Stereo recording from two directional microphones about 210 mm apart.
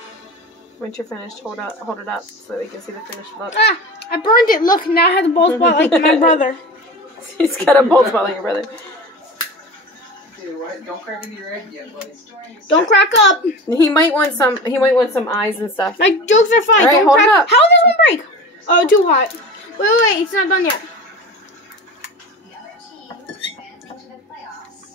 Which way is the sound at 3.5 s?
50° left (ahead or behind).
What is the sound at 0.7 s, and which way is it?
Speech, centre (ahead or behind).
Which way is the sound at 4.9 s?
50° left (ahead or behind).